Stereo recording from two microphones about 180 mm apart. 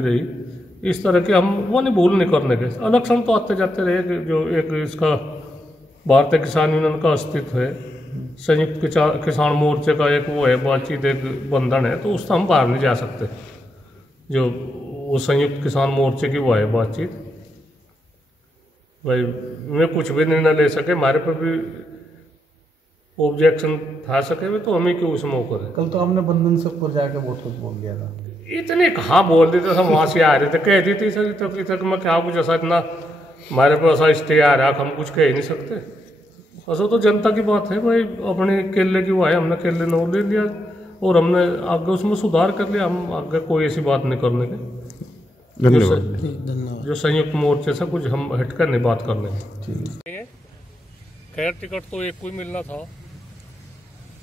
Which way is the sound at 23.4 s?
5° left (ahead or behind).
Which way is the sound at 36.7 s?
Centre (ahead or behind).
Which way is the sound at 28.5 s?
Centre (ahead or behind).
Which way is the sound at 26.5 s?
30° right (ahead or behind).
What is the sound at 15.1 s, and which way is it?
Speech, centre (ahead or behind).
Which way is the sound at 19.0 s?
Centre (ahead or behind).